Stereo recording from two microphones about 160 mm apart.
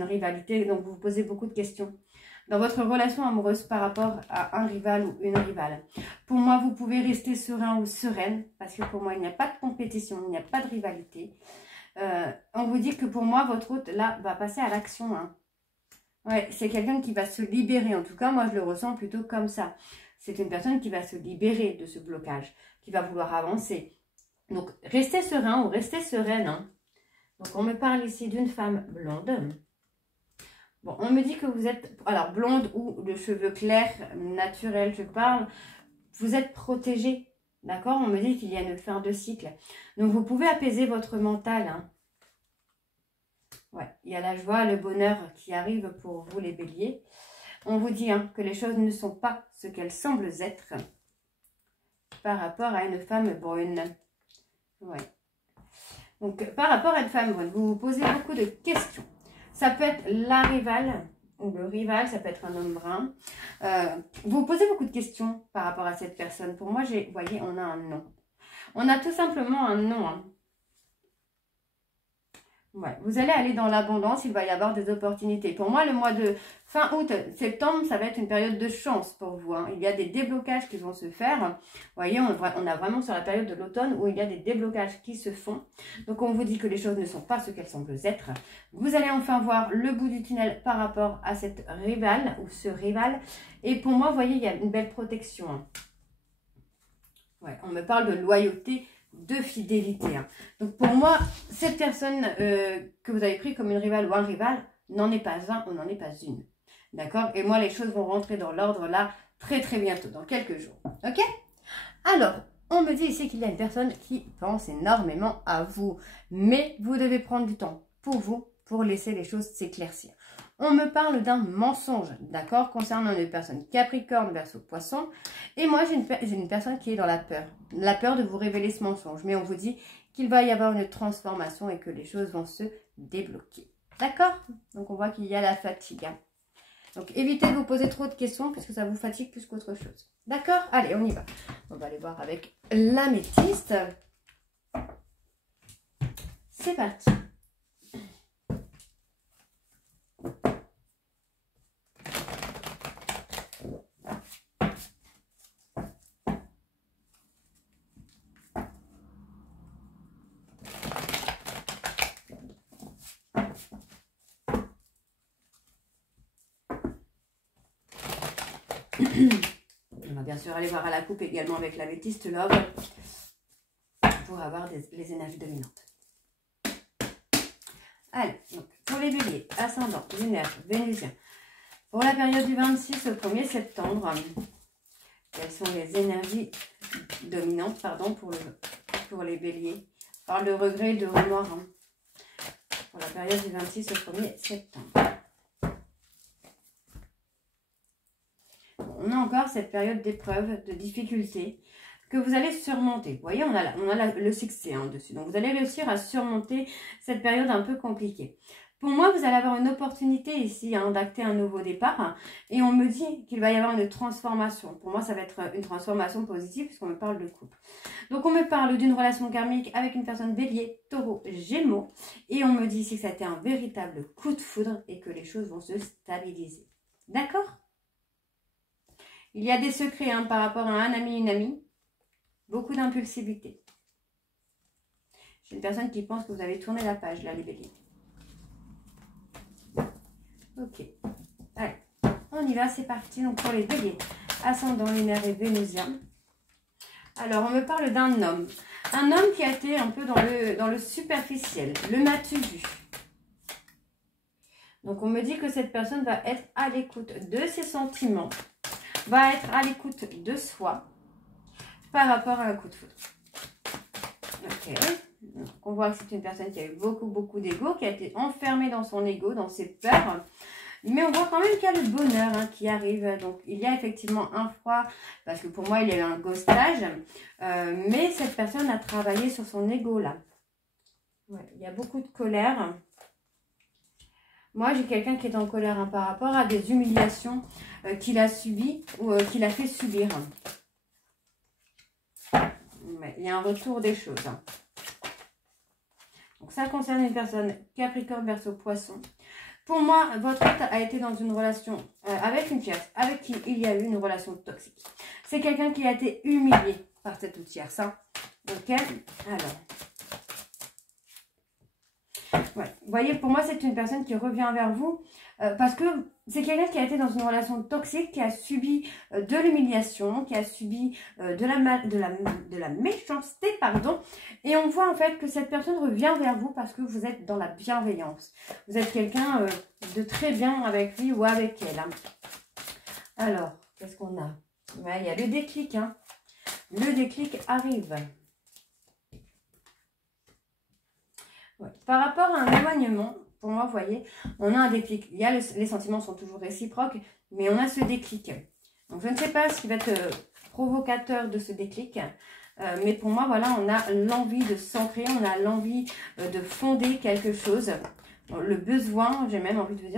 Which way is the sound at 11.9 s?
10° right (ahead or behind).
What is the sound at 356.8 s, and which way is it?
Speech, 10° right (ahead or behind).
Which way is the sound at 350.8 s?
15° right (ahead or behind).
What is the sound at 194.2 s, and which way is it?
Speech, 10° right (ahead or behind).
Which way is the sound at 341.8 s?
10° right (ahead or behind).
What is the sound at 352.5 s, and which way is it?
Speech, 15° right (ahead or behind).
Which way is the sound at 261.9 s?
15° right (ahead or behind).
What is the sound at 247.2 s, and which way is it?
Speech, 15° right (ahead or behind).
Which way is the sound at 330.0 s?
15° right (ahead or behind).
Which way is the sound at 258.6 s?
10° right (ahead or behind).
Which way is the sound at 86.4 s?
10° right (ahead or behind).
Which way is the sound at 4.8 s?
10° right (ahead or behind).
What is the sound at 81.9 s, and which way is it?
A woman's voice, 10° right (ahead or behind).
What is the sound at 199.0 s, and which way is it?
Speech, 15° right (ahead or behind).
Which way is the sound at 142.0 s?
Centre (ahead or behind).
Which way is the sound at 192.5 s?
10° right (ahead or behind).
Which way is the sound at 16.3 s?
10° right (ahead or behind).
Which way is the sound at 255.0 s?
10° right (ahead or behind).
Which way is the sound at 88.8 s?
10° right (ahead or behind).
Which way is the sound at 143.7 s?
25° right (ahead or behind).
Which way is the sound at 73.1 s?
10° right (ahead or behind).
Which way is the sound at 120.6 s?
20° right (ahead or behind).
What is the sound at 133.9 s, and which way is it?
Speech, 20° right (ahead or behind).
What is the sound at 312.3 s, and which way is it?
Speech, 15° right (ahead or behind).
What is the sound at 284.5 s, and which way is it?
A woman's voice, 10° right (ahead or behind).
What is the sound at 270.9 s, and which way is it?
A woman's voice, 15° right (ahead or behind).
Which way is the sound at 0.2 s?
10° right (ahead or behind).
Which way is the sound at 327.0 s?
15° right (ahead or behind).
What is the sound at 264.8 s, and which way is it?
A woman's voice, 10° right (ahead or behind).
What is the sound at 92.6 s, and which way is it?
A woman's voice, 10° right (ahead or behind).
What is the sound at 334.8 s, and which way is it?
Speech, 10° right (ahead or behind).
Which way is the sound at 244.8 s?
15° right (ahead or behind).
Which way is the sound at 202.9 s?
15° right (ahead or behind).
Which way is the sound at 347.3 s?
15° right (ahead or behind).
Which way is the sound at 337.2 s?
20° right (ahead or behind).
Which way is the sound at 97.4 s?
10° right (ahead or behind).